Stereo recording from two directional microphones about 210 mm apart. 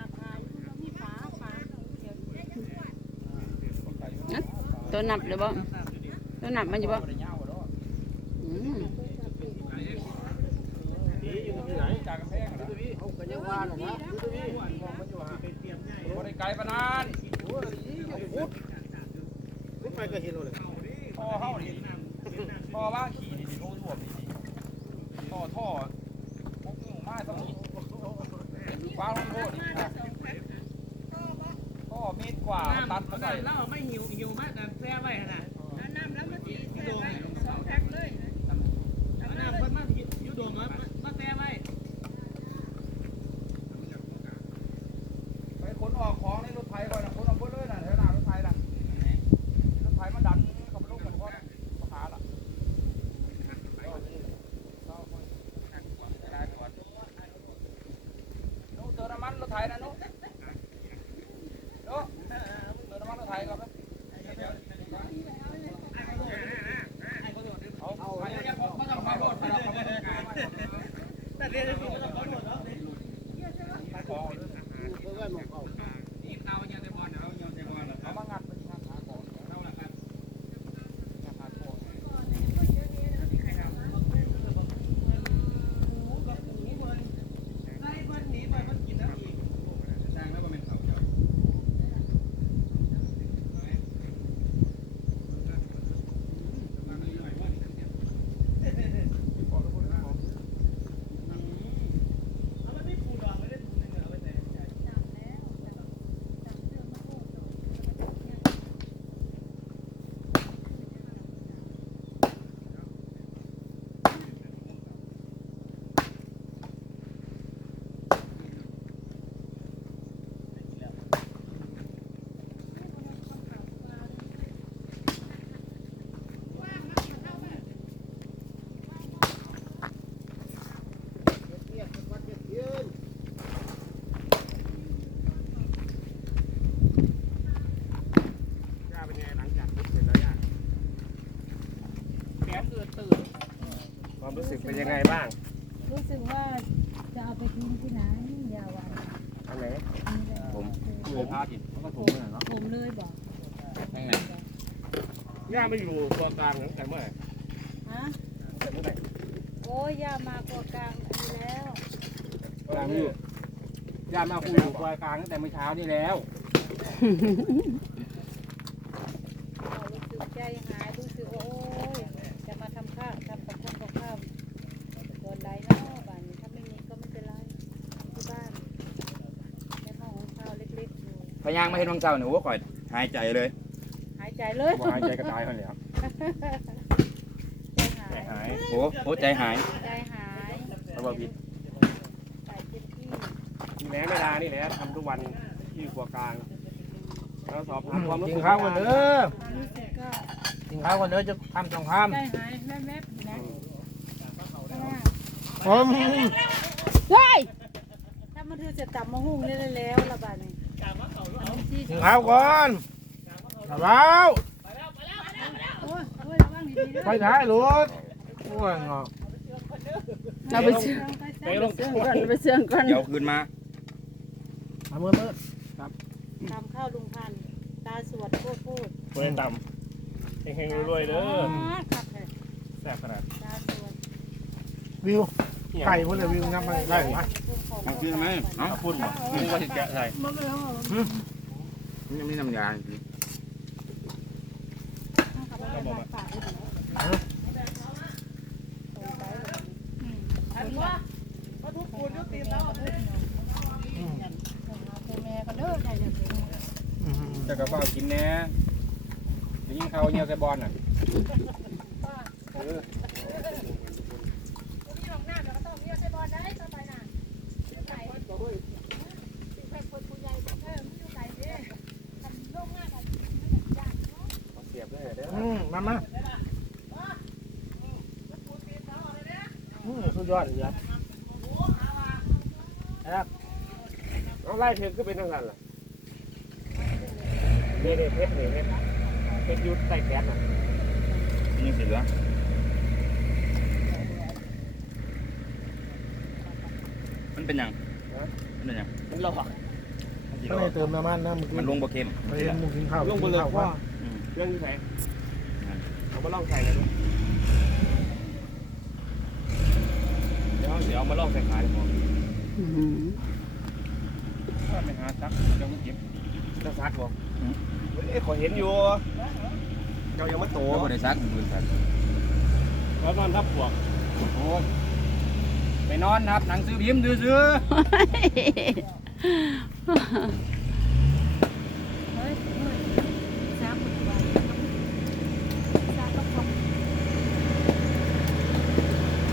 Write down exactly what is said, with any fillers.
ตัวนับเลยบ่ตัวนับมันอยู่บ่ไกลปานานโอ้ยพุดพุดไปก็เห็นเลยพอเข้าดิพอว่าขี่ดิโทรถ่วมดิท่อท่อพวกงูมาสมุนฟ้าลงโทษท่อเมตรกว่าตัดมาใส่แล้วไม่หิวหิวมากแต่แซ่ไว้ขนาดน้ำแล้วมาจียูโดมสองแพ็คเลยน้ำเพิ่มมากยูโดมมามาแซ่ไว้คนออกของในรถไถก่อนนะคนเอาเพื่อเลยนะแถวหน้ารถไถนะรถไถมาดันกับลูกกันเพราะขาละนู้เติมน้ำมันรถไถนะนู้นู้เติมน้ำมันรถไถก่อนไหมเอาไปยังเขาต้องไปรถไปรถแต่เรียนจะต้องไปรถแล้วไปก่อนเพื่อนหมกเอานี่เตายังในบอลเอายังในบอลเอามางัดไปงัดหาของเท่าไหร่ครับงัดหาของใครทำหูกับหูเบิ้ลไล่เบิ้ลหนีไปมันกินน้ำอีกแซงแล้วมันเป็นเต่าเจ้าความรู้สึกเป็นยังไงบ้างรู้สึกว่าจะเอาไปทิ้งที่ไหนยาววันอันไหนผมผมพาจิตมันก็ถูกเลยเนาะผมเลยบอกยังไงย่าไม่อยู่ตัวกลางตั้งแต่เมื่อไหร่ฮะแต่เมื่อไหร่โอ้ยย่ามาตัวกลางอันนี้แล้วกลางนี่ย่ามาคุยอยู่ตัวกลางตั้งแต่เมื่อเช้านี่แล้วรู้สึกใจหายรู้สึกว่าโอ้ยจะมาทำข้าวทำกับข้าวกับข้าวโดนได้เนาะบ้านนี้ ถ้าไม่มีก็ไม่เป็นไรที่บ้านในหม้อของข้าวเล็กๆอยู่พยางมาเห็นวังเจ้าหนูว่าก่อยหายใจเลยหายใจเลยหายใจกระจายคนเลยครับใจหายโอ้โหใจหายใจหายเพราะว่าพิษใส่เต็มที่นี่แหละไม่ได้นี่แหละทำทุกวันที่ครัวกลางเราสอบถามความรู้สึกข้าวกันเด้อกินข้าวกันเด้อจะทำสองคำใจหายแม่ๆนะผมเฮ้ยถ้ามันถือจะจับมาหุ้งได้แล้วละบาทนี่กินข้าวก่อนแล้วไปถ่ายรถโอ้ยเนาะเราไปเชื่องไปลงก่อนไปเชื่องก่อนเดี๋ยวคืนมาทำเมื่อเมื่อครับทำข้าวลุงพันตาสวดโคตรพูดเพื่อนต่ำเฮงๆรวยๆเด้อแซ่บขนาดตาสวดวิวไก่พวกเลยวิวน้ำมันได้ไหมเอาขึ้นไหมเอาพูดหมดมึงว่าจะแกะใส่ยังไม่น้ำยาอันว่าเขาทุกคนยกตีนแล้วแม่ก็เด้อใหญ่ๆจะกระเป๋ากินแน่ยิ่งเขาเงี้ยใส่บอลน่ะเออมีหลงหน้าแล้วก็ต้องเงี้ยใส่บอลได้ต่อไปน่ะไก่แค่คนผู้ใหญ่เออไม่ดูไก่ดิทำโล่งหน้ากันยากเนาะเสียบเลยเด้ออืมมามาอืมสุดยอดเลยครับเอาไล่เพชรก็เป็นทั้งนั้นล่ะเนี่ยเพชรเนี่ยเพชรยุดใส่แก๊สอ่ะนี่สิละมันเป็นยังมันเป็นยังมันหลอกถ้าไม่เติมน้ำมันนะมันลงบะเค็มมันลงกินข้าวลงบะเลยว่าเรื่องที่ไหนเอามาลองใส่เลยมั้ยเดี๋ยวเดี๋ยวเอามาลองใส่ขายเลยพอถ้าไม่หาซักจะไม่เก็บจะซักบ่เอ๊ะขอเห็นอยู่เรายังไม่โตก็ได้ซักมือซักแล้วนอนทับปวกโอ้ยไปนอนทับหนังซื้อพิมพ์ซื้อเฮ้ยซักมือบ้านซักก็พอ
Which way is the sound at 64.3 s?
55° left (ahead or behind).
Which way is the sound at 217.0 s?
10° right (ahead or behind).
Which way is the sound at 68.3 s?
55° left (ahead or behind).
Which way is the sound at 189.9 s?
10° right (ahead or behind).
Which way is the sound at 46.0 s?
Centre (ahead or behind).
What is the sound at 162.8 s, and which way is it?
Speech, 20° right (ahead or behind).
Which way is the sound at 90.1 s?
55° left (ahead or behind).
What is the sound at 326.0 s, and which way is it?
Speech, centre (ahead or behind).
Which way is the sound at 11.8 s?
Centre (ahead or behind).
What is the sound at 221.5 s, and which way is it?
Speech, 25° left (ahead or behind).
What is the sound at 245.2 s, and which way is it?
Chop, 45° left (ahead or behind).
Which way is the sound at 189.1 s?
5° left (ahead or behind).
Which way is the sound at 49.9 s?
Centre (ahead or behind).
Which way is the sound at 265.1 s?
10° left (ahead or behind).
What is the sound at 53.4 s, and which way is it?
Vehicle, 55° left (ahead or behind).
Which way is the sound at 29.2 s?
50° left (ahead or behind).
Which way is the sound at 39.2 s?
55° left (ahead or behind).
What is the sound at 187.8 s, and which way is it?
Vehicle, 30° left (ahead or behind).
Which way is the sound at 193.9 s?
15° right (ahead or behind).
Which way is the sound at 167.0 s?
10° left (ahead or behind).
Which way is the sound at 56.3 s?
55° left (ahead or behind).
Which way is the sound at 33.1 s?
55° left (ahead or behind).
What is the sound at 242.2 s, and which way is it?
Speech, 15° left (ahead or behind).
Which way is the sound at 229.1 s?
25° left (ahead or behind).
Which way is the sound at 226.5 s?
Centre (ahead or behind).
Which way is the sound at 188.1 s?
20° left (ahead or behind).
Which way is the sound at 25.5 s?
5° left (ahead or behind).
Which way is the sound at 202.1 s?
5° left (ahead or behind).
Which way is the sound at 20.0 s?
5° right (ahead or behind).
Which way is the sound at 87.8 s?
55° left (ahead or behind).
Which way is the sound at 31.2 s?
45° right (ahead or behind).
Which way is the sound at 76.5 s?
55° left (ahead or behind).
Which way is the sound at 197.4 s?
15° right (ahead or behind).